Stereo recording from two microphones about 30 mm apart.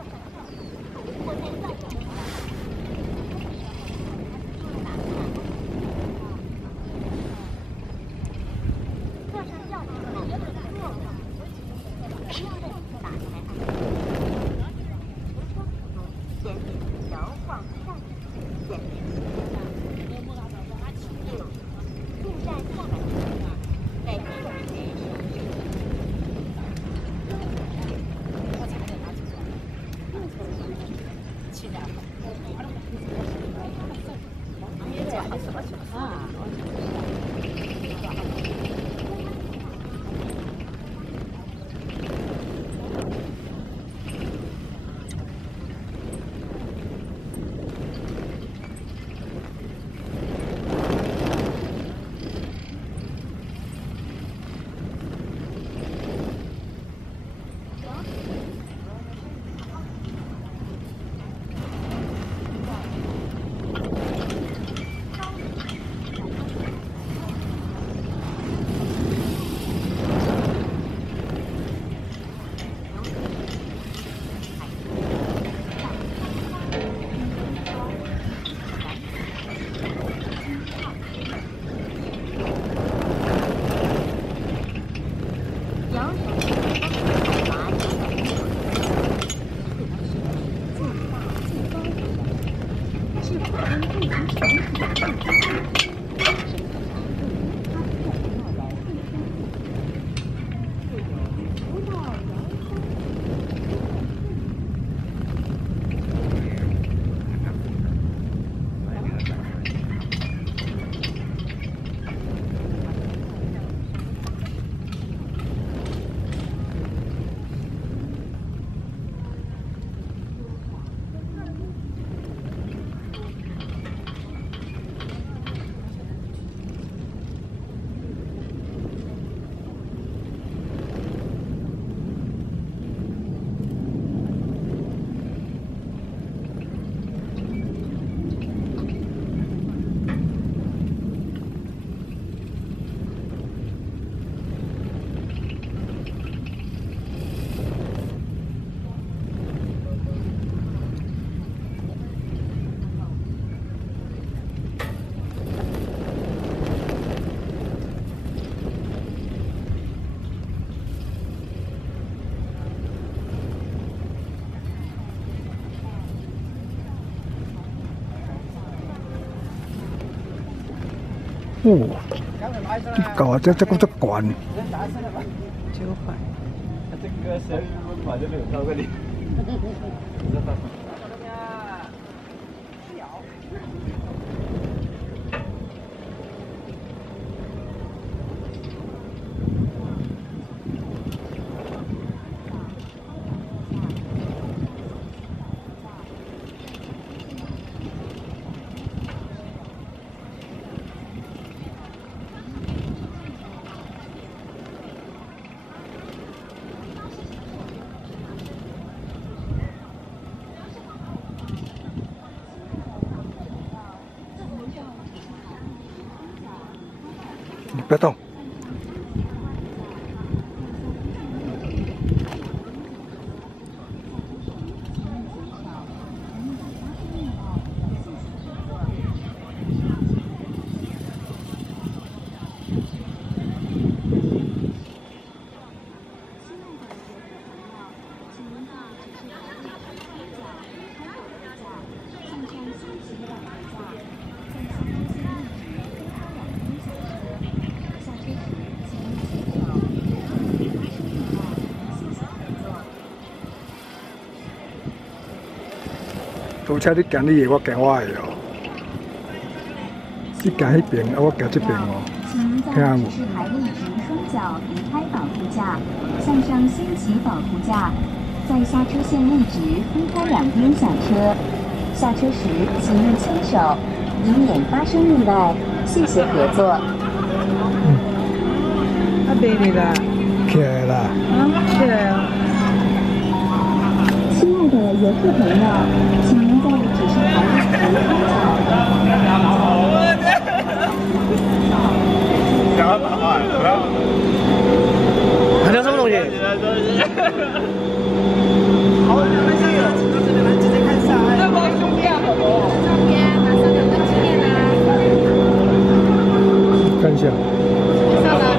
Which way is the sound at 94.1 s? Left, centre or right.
Centre.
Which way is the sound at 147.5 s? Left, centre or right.
Centre.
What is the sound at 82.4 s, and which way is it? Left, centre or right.
Vehicle, centre.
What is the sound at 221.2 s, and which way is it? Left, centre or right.
Vehicle, right.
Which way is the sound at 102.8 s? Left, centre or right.
Centre.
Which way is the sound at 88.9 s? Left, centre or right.
Centre.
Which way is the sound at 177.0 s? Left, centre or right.
Right.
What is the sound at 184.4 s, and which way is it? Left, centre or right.
Wind noise, centre.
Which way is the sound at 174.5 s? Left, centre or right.
Centre.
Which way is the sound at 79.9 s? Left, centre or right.
Centre.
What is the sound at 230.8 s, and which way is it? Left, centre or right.
Vehicle, right.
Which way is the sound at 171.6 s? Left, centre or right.
Centre.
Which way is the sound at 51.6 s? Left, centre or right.
Centre.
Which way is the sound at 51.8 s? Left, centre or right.
Right.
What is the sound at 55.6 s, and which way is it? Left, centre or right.
Vehicle, centre.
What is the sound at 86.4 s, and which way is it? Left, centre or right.
Vehicle, centre.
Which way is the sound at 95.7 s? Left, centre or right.
Centre.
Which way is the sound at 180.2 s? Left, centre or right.
Centre.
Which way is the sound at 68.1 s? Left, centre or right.
Right.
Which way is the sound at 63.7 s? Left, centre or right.
Centre.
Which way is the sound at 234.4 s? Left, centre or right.
Centre.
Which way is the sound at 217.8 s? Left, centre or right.
Centre.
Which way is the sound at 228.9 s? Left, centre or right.
Right.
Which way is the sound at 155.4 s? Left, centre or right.
Centre.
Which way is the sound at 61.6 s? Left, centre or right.
Centre.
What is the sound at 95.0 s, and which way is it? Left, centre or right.
Rodents, centre.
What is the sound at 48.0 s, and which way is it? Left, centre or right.
Clip-clop, centre.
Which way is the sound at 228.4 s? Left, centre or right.
Right.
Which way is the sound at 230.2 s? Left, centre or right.
Right.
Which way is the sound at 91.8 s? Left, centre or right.
Centre.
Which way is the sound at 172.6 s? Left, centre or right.
Right.